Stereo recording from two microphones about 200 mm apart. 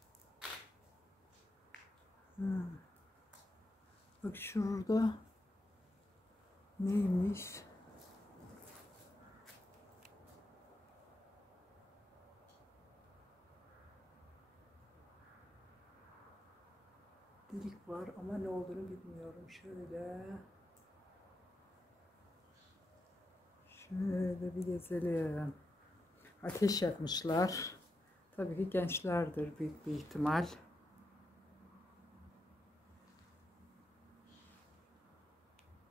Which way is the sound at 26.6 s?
20° left (ahead or behind).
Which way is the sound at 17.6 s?
Centre (ahead or behind).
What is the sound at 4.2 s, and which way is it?
Speech, 10° left (ahead or behind).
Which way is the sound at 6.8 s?
15° left (ahead or behind).